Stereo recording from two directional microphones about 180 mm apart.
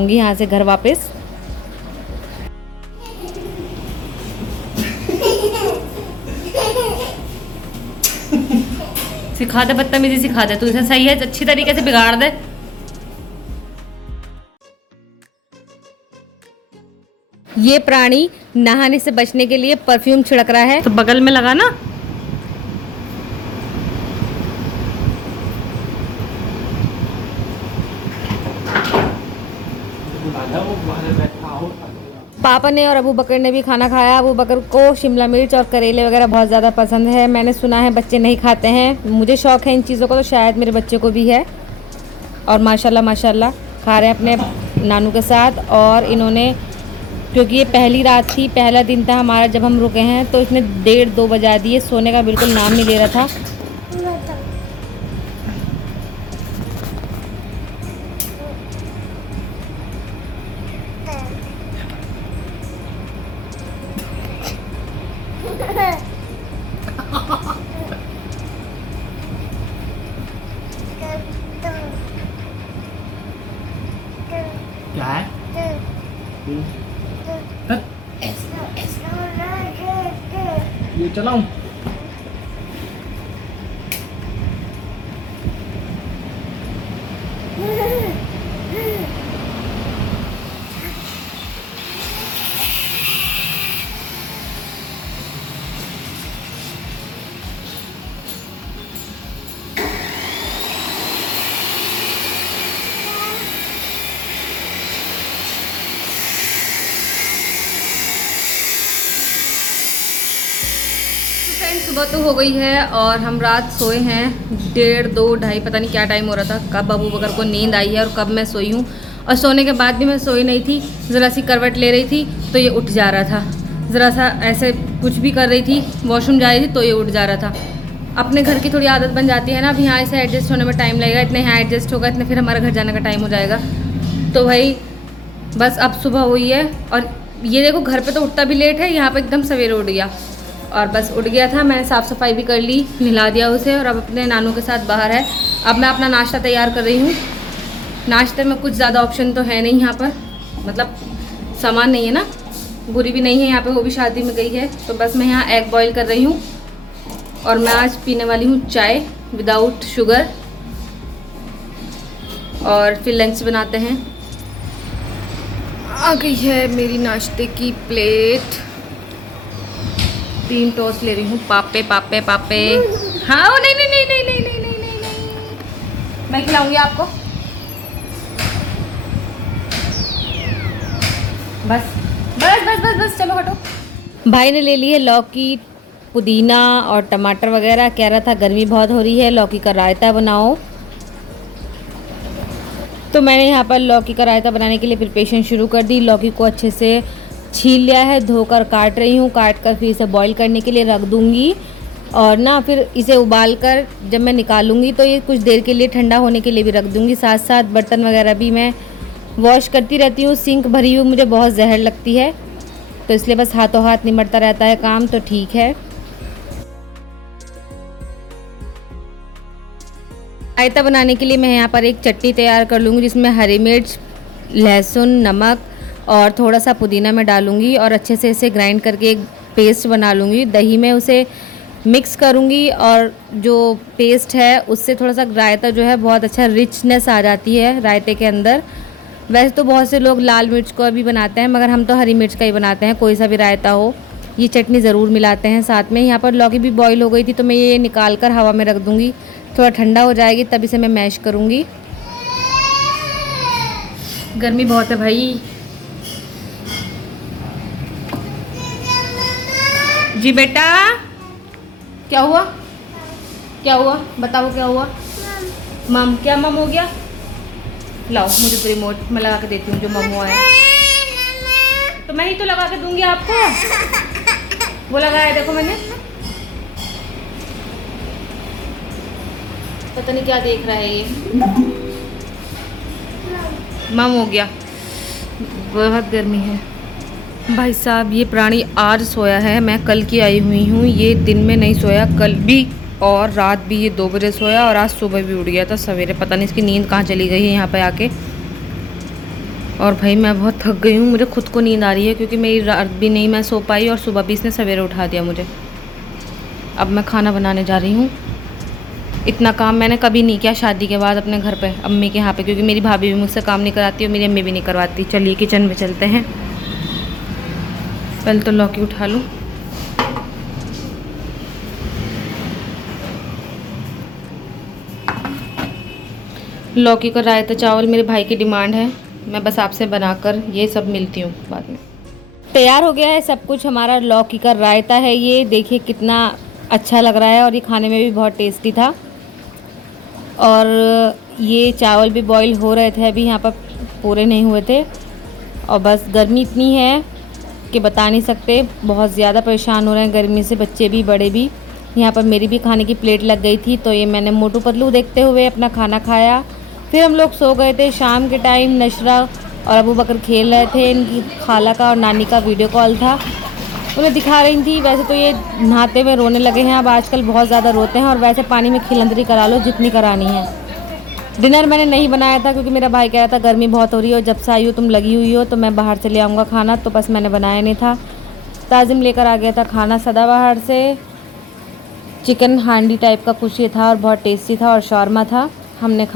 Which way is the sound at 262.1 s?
20° left (ahead or behind).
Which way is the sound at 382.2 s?
30° left (ahead or behind).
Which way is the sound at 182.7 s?
15° left (ahead or behind).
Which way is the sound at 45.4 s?
40° left (ahead or behind).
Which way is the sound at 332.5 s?
40° left (ahead or behind).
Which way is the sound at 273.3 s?
15° right (ahead or behind).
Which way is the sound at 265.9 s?
15° left (ahead or behind).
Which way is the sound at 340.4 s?
40° left (ahead or behind).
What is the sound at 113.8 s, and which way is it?
A woman's voice, 10° right (ahead or behind).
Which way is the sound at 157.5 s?
5° right (ahead or behind).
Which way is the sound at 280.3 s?
25° left (ahead or behind).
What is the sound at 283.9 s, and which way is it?
A woman's voice, 5° right (ahead or behind).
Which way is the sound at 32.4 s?
45° left (ahead or behind).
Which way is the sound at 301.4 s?
Centre (ahead or behind).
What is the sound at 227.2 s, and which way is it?
A woman's voice, 55° left (ahead or behind).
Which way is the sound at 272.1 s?
10° left (ahead or behind).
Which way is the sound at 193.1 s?
35° left (ahead or behind).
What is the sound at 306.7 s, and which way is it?
A woman's voice, 5° right (ahead or behind).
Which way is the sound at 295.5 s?
Centre (ahead or behind).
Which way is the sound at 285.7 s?
Centre (ahead or behind).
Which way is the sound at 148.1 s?
Centre (ahead or behind).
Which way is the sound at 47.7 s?
40° left (ahead or behind).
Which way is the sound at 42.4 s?
35° left (ahead or behind).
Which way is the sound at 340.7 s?
40° left (ahead or behind).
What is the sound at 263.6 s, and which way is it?
A woman's voice, 30° left (ahead or behind).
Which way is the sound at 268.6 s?
15° left (ahead or behind).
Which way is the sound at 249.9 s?
45° left (ahead or behind).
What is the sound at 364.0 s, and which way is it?
A woman's voice, 35° left (ahead or behind).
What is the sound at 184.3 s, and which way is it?
Speech, 40° left (ahead or behind).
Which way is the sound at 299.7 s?
5° right (ahead or behind).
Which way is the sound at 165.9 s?
Centre (ahead or behind).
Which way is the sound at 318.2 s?
Centre (ahead or behind).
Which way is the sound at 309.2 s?
5° right (ahead or behind).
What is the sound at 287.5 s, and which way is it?
A woman's voice, 5° left (ahead or behind).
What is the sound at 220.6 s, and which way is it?
A woman's voice, 55° left (ahead or behind).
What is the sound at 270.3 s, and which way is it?
Child singing, 10° right (ahead or behind).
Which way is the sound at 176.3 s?
15° left (ahead or behind).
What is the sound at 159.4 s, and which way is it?
A woman's voice, centre (ahead or behind).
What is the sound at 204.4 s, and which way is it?
A woman's voice, 45° left (ahead or behind).